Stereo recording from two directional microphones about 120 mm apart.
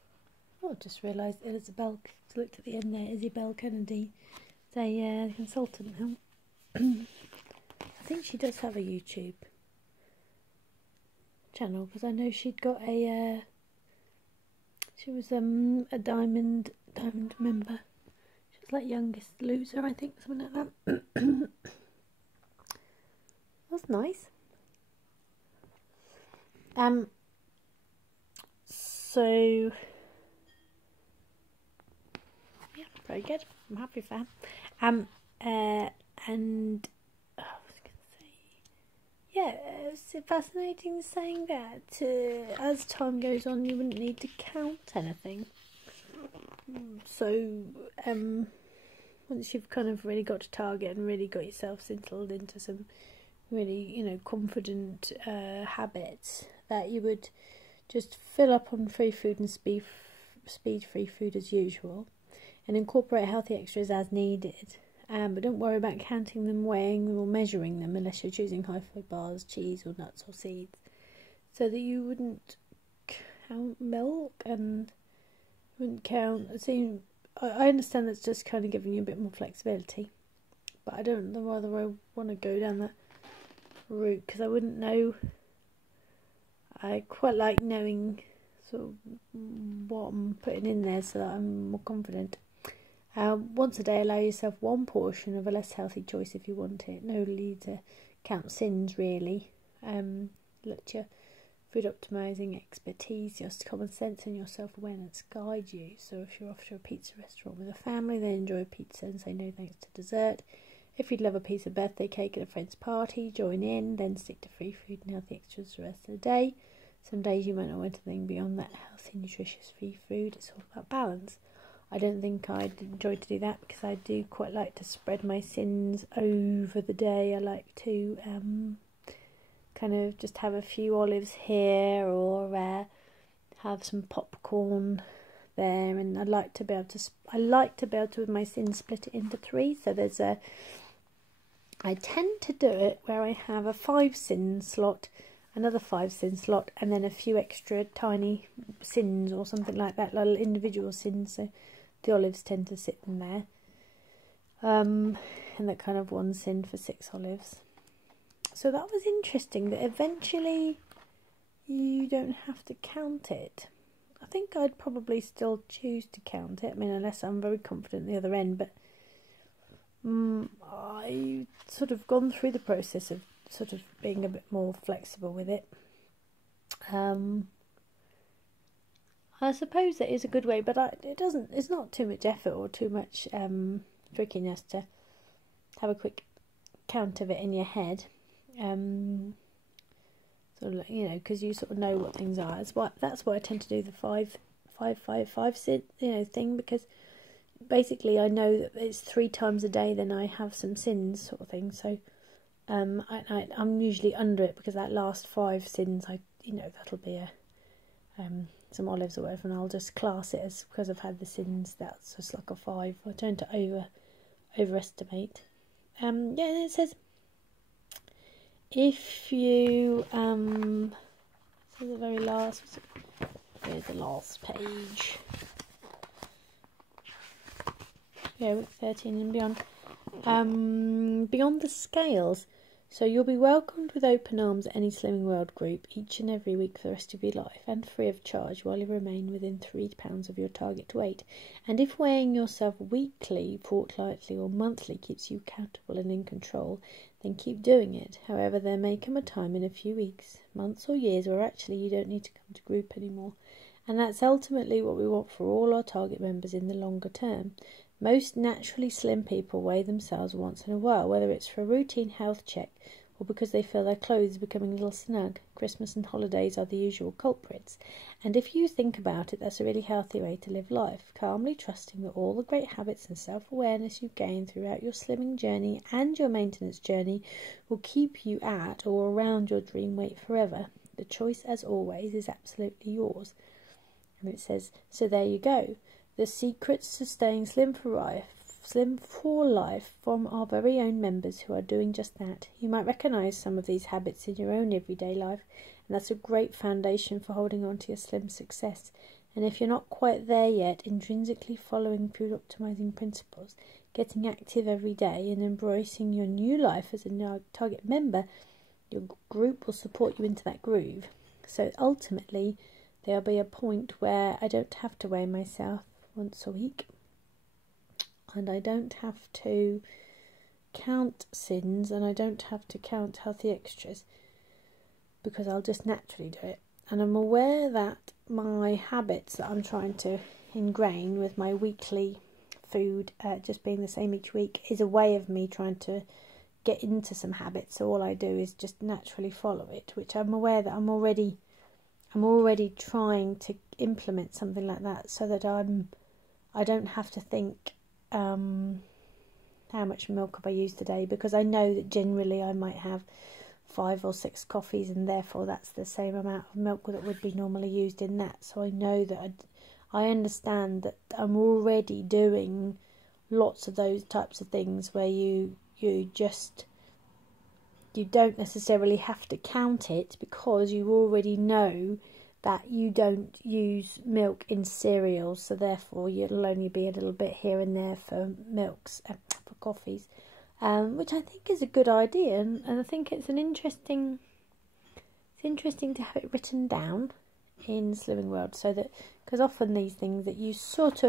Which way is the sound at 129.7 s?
25° right (ahead or behind).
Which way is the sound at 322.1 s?
30° right (ahead or behind).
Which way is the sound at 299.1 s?
25° right (ahead or behind).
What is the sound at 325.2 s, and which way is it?
Speech, 30° right (ahead or behind).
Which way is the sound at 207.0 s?
30° right (ahead or behind).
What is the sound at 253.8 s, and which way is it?
Speech, 30° right (ahead or behind).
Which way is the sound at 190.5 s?
30° right (ahead or behind).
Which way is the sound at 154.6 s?
25° right (ahead or behind).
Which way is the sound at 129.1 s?
25° right (ahead or behind).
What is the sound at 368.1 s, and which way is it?
A woman's voice, 25° right (ahead or behind).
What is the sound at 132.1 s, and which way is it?
Speech, 5° left (ahead or behind).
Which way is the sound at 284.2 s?
25° right (ahead or behind).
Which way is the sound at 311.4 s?
20° right (ahead or behind).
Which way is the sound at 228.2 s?
40° right (ahead or behind).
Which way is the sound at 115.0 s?
25° right (ahead or behind).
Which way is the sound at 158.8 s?
20° right (ahead or behind).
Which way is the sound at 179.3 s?
5° right (ahead or behind).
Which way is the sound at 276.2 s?
25° right (ahead or behind).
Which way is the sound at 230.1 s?
40° right (ahead or behind).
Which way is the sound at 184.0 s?
30° right (ahead or behind).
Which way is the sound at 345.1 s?
25° right (ahead or behind).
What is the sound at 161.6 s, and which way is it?
Speech, 25° right (ahead or behind).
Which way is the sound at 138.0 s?
20° right (ahead or behind).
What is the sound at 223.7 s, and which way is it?
Speech, 35° right (ahead or behind).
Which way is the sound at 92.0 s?
25° right (ahead or behind).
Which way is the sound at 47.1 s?
25° right (ahead or behind).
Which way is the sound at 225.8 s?
35° right (ahead or behind).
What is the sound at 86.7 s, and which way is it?
Speech, 20° right (ahead or behind).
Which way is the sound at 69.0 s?
30° right (ahead or behind).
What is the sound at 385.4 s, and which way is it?
A woman's voice, 15° right (ahead or behind).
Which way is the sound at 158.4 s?
25° right (ahead or behind).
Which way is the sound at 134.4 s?
25° right (ahead or behind).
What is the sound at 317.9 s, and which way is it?
Speech, 25° right (ahead or behind).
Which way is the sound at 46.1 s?
60° right (ahead or behind).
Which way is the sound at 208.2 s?
30° right (ahead or behind).